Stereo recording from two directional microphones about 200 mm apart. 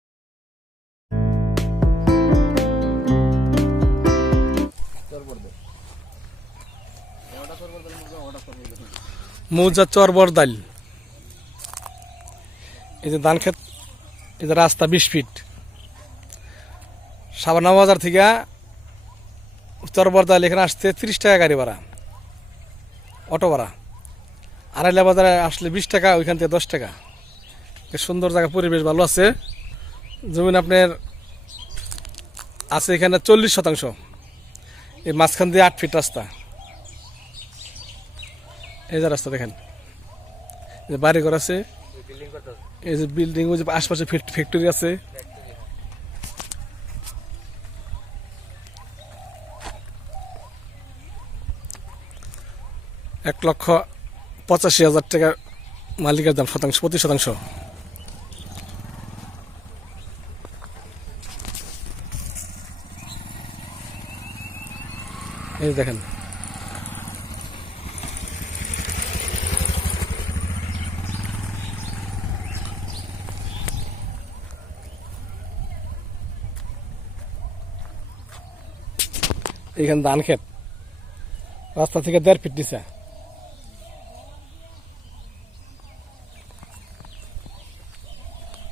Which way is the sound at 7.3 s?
25° left (ahead or behind).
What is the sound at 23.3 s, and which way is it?
A man's voice, centre (ahead or behind).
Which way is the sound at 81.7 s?
5° right (ahead or behind).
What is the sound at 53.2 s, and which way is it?
Speech, centre (ahead or behind).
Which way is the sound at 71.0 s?
10° left (ahead or behind).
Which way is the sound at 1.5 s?
Centre (ahead or behind).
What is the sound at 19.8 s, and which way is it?
Speech, centre (ahead or behind).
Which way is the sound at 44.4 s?
10° right (ahead or behind).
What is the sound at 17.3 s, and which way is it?
Speech, centre (ahead or behind).